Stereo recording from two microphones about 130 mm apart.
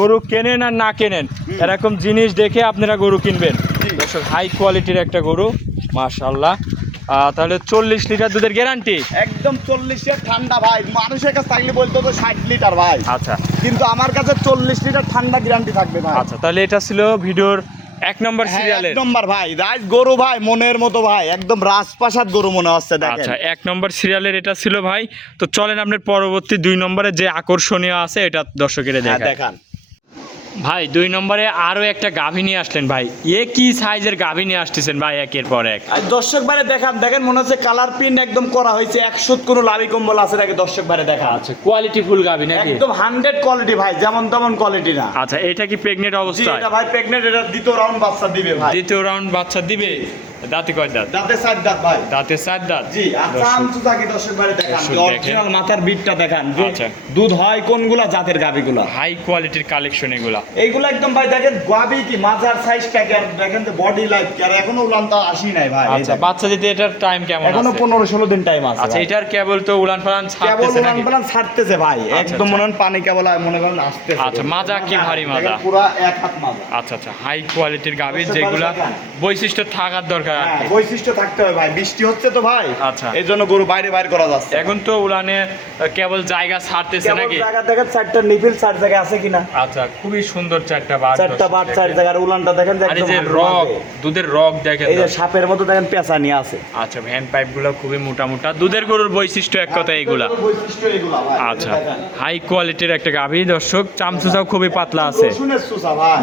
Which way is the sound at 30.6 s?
10° left (ahead or behind).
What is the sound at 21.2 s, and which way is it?
A man's voice, 45° left (ahead or behind).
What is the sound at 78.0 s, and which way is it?
A man's voice, 10° left (ahead or behind).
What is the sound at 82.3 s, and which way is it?
A man's voice, 85° left.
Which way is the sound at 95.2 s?
35° right (ahead or behind).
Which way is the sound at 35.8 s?
40° left (ahead or behind).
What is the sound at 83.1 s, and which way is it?
A man's voice, 55° left (ahead or behind).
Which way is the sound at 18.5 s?
90° left.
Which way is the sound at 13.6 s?
25° right (ahead or behind).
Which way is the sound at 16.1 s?
Centre (ahead or behind).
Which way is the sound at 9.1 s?
55° right (ahead or behind).